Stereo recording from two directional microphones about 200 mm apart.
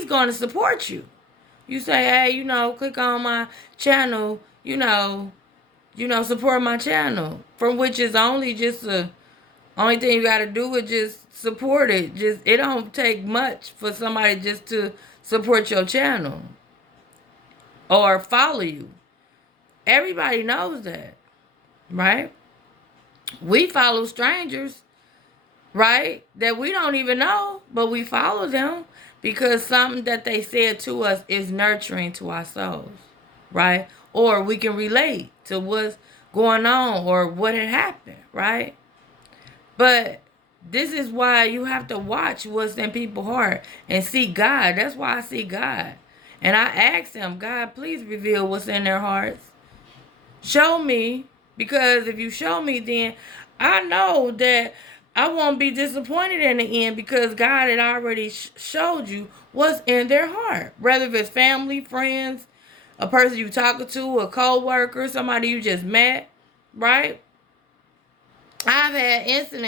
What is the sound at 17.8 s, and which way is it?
Speech, 20° right (ahead or behind).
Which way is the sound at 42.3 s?
20° right (ahead or behind).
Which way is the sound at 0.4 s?
20° right (ahead or behind).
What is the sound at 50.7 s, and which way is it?
A woman's voice, 25° right (ahead or behind).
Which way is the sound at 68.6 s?
20° right (ahead or behind).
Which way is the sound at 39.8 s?
20° right (ahead or behind).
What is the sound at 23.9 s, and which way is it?
A woman's voice, 25° right (ahead or behind).